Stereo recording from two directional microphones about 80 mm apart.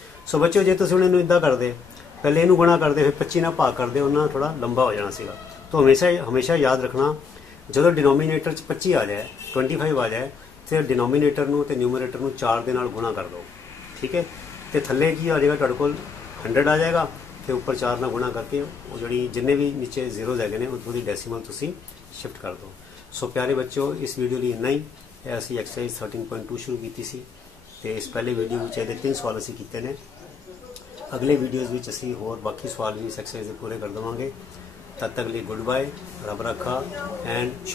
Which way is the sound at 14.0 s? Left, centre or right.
Left.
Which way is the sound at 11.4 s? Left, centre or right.
Centre.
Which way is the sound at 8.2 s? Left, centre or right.
Centre.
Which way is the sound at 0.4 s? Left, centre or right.
Centre.